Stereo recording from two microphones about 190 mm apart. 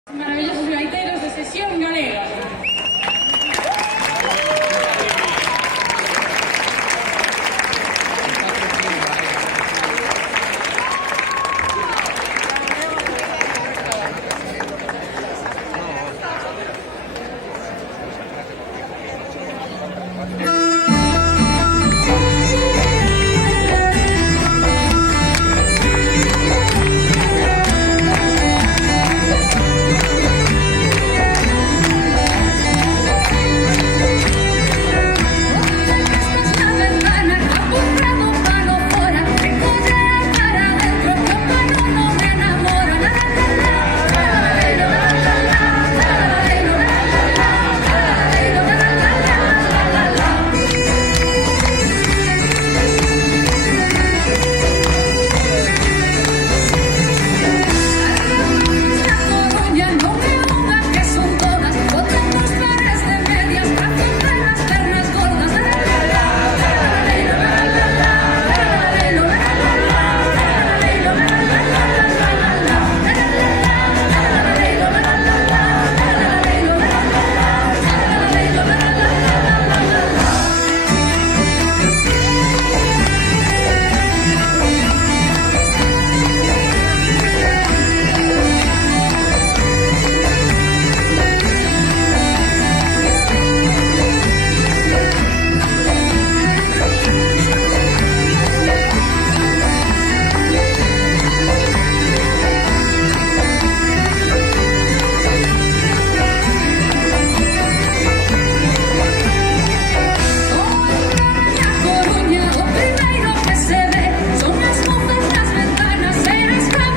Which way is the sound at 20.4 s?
50° left (ahead or behind).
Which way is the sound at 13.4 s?
55° right (ahead or behind).